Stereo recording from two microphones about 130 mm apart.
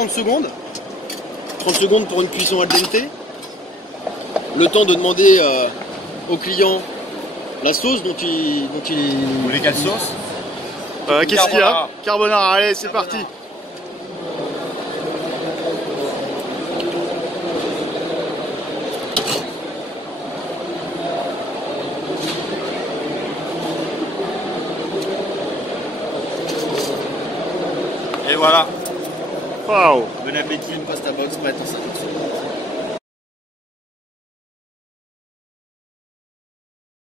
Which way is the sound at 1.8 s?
70° left (ahead or behind).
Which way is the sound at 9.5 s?
20° left (ahead or behind).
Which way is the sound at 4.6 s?
65° left (ahead or behind).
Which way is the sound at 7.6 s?
90° left.